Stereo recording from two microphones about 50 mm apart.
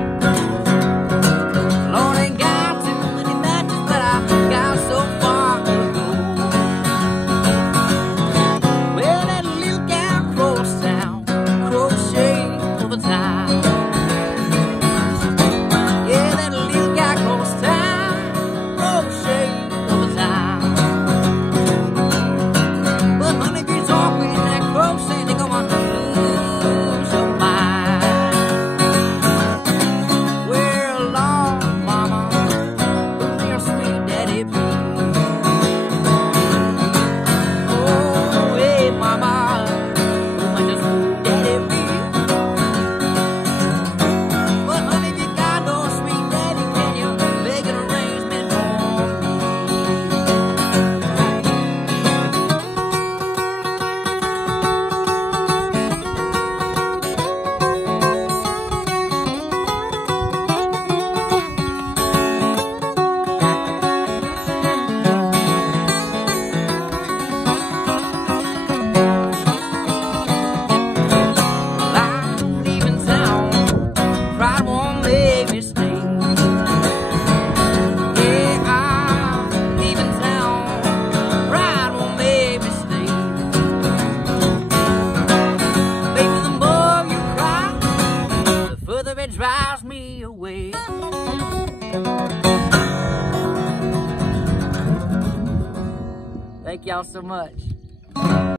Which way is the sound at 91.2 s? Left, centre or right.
Right.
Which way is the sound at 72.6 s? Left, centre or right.
Centre.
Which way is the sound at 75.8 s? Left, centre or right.
Right.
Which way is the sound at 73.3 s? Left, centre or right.
Right.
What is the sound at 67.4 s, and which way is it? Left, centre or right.
Music, right.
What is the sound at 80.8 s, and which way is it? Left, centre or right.
Music, right.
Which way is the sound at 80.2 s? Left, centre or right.
Right.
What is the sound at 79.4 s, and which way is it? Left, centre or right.
Music, right.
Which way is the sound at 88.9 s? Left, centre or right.
Right.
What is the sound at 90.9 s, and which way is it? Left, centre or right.
Music, right.